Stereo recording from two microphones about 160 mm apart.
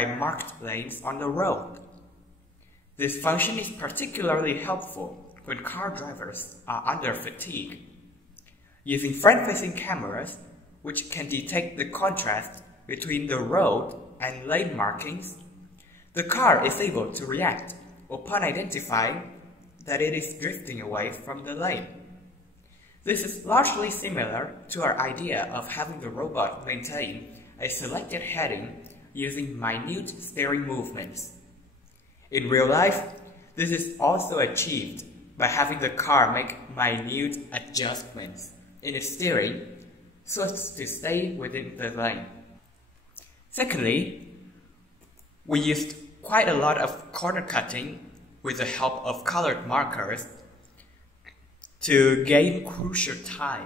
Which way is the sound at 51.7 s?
5° left (ahead or behind).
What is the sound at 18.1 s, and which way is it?
Speech, 10° left (ahead or behind).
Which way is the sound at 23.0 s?
10° left (ahead or behind).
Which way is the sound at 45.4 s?
Centre (ahead or behind).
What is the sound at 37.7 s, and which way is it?
Speech, 25° left (ahead or behind).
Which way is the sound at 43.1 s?
10° left (ahead or behind).